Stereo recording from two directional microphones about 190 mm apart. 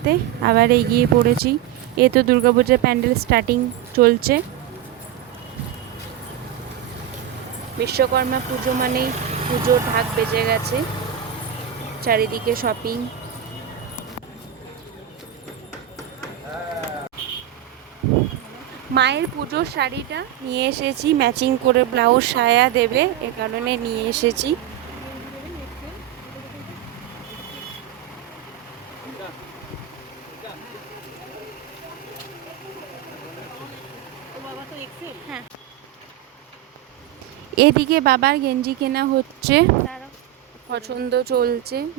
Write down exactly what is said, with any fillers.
দেখতে আবার এগিয়ে পড়েছি। এ তো দুর্গাপূজার প্যান্ডেল স্টার্টিং চলছে। বিশ্বকর্মা পুজো মানেই পুজো ঢাক বেজে গেছে, চারিদিকে শপিং। মায়ের পুজোর শাড়িটা নিয়ে এসেছি, ম্যাচিং করে ব্লাউজ সায়া দেবে, এ কারণে নিয়ে এসেছি। হ্যাঁ, এদিকে বাবার গেঞ্জি কেনা হচ্ছে, পছন্দ চলছে।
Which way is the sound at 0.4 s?
55° right (ahead or behind).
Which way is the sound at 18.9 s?
65° right (ahead or behind).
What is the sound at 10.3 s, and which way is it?
Speech, 55° right (ahead or behind).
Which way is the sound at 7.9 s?
55° right (ahead or behind).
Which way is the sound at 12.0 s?
50° right (ahead or behind).